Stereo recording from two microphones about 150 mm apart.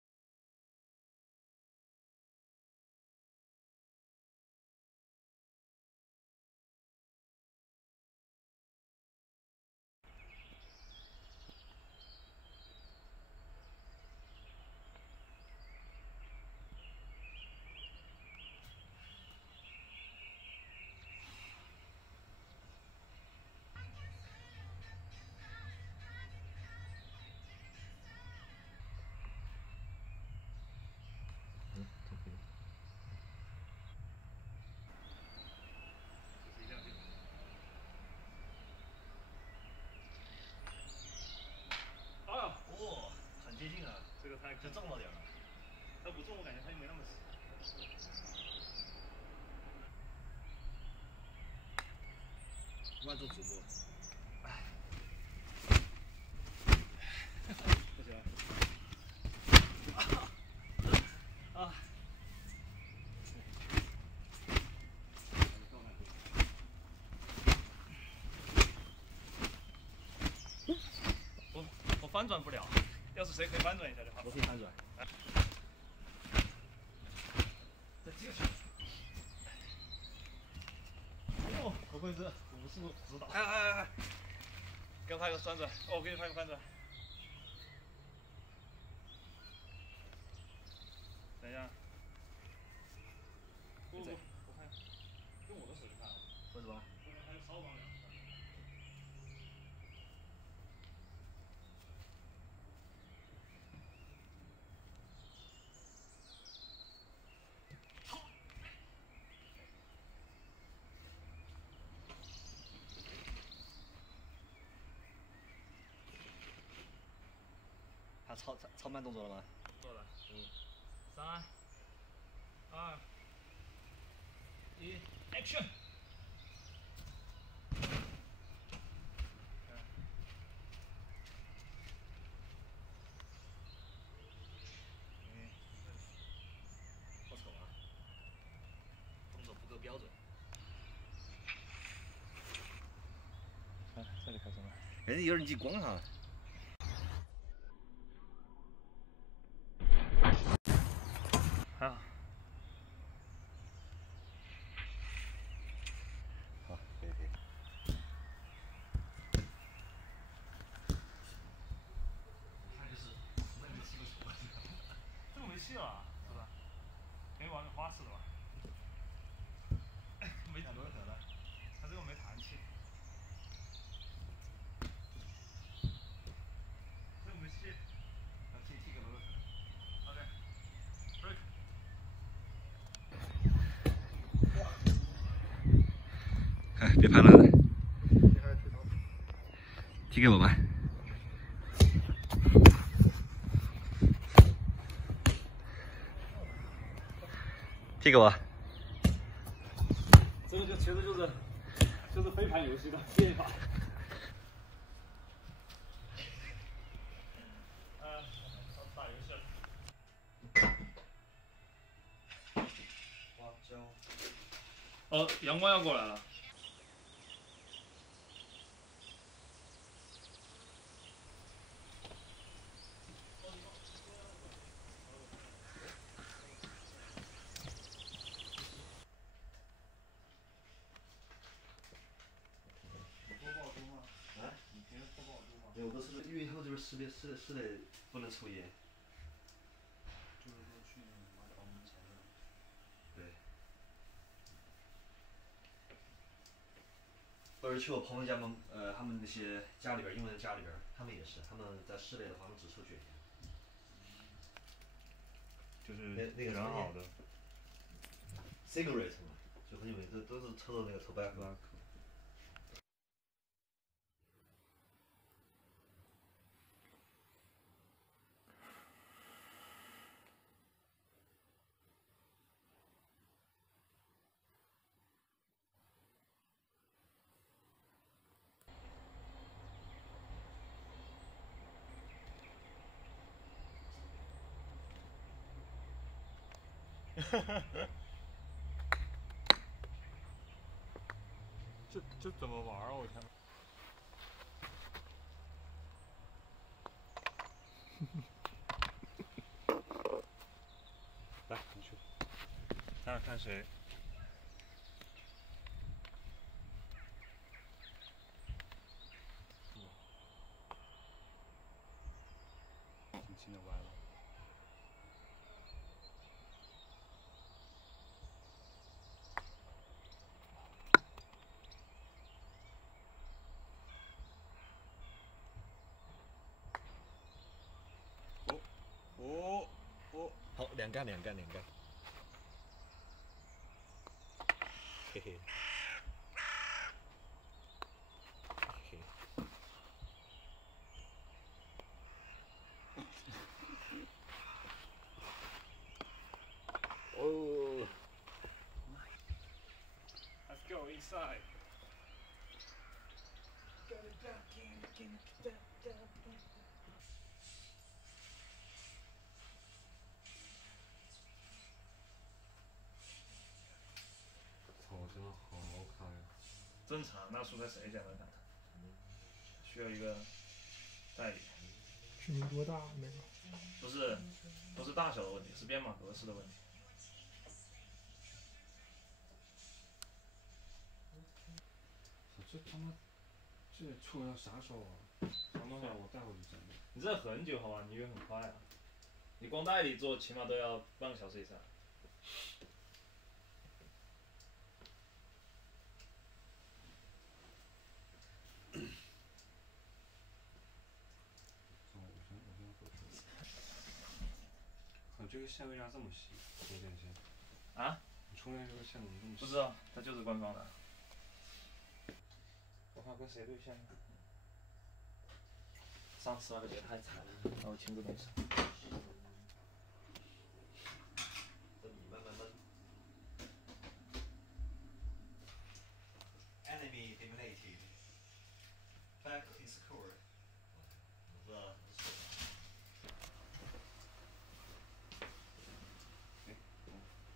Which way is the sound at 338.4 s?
20° right (ahead or behind).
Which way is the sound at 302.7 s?
20° right (ahead or behind).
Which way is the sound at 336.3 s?
10° left (ahead or behind).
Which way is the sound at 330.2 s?
Centre (ahead or behind).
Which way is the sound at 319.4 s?
10° left (ahead or behind).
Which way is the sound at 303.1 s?
5° right (ahead or behind).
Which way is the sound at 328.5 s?
30° right (ahead or behind).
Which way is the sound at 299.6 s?
25° right (ahead or behind).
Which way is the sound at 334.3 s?
20° right (ahead or behind).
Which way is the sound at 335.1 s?
5° right (ahead or behind).